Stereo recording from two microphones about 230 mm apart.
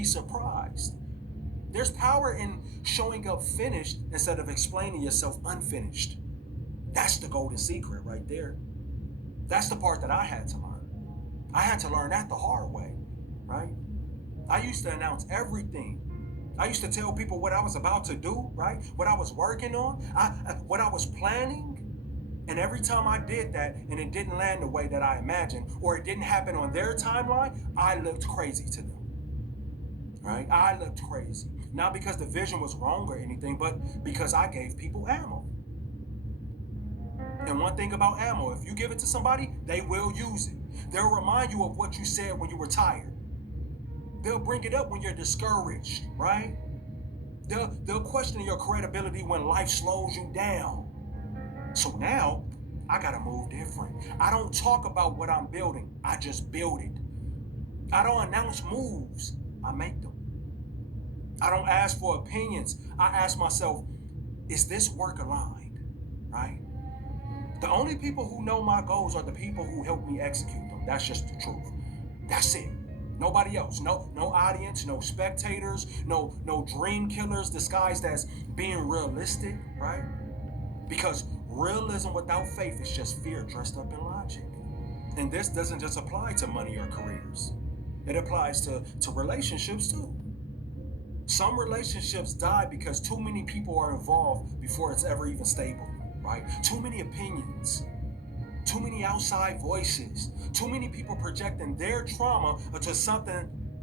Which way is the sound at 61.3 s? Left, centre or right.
Right.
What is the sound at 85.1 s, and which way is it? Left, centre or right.
A man's voice, right.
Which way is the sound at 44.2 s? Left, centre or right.
Right.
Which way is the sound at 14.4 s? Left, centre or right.
Right.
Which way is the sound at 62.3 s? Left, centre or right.
Right.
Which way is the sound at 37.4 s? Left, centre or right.
Right.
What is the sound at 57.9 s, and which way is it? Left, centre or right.
A woman's voice, right.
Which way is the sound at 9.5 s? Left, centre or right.
Right.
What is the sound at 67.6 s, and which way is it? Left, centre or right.
A man's voice, right.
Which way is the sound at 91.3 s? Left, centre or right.
Right.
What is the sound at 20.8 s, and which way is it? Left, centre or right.
Speech, right.